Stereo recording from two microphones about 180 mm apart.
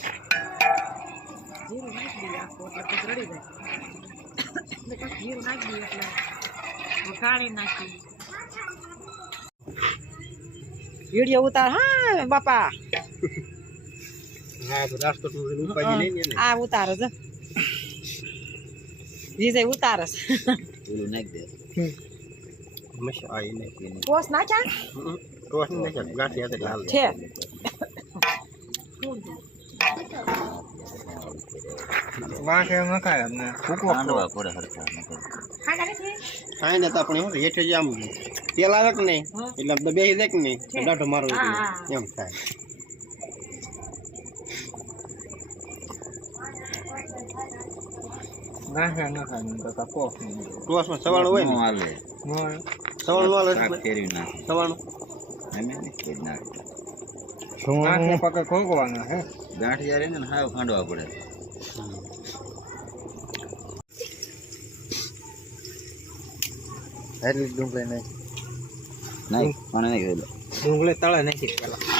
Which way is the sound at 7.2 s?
20° left (ahead or behind).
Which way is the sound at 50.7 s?
10° right (ahead or behind).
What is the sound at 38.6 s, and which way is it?
Speech, 25° right (ahead or behind).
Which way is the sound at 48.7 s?
30° left (ahead or behind).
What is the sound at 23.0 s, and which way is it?
Speech, 15° left (ahead or behind).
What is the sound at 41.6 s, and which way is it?
Speech, 15° right (ahead or behind).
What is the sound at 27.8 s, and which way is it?
Chicken, 20° right (ahead or behind).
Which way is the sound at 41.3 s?
5° right (ahead or behind).